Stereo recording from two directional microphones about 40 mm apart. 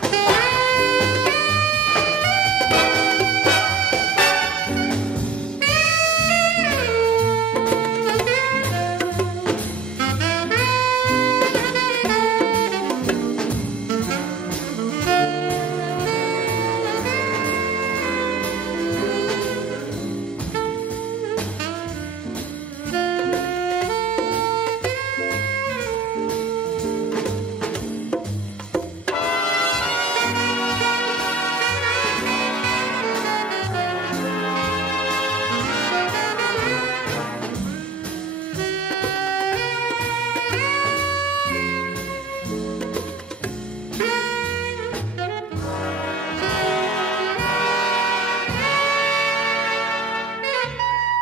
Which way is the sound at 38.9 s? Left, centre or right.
Left.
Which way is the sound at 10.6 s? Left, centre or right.
Left.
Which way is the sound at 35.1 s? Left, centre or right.
Left.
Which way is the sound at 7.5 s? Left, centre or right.
Left.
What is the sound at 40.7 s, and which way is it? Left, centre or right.
Music, left.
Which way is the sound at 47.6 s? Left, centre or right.
Centre.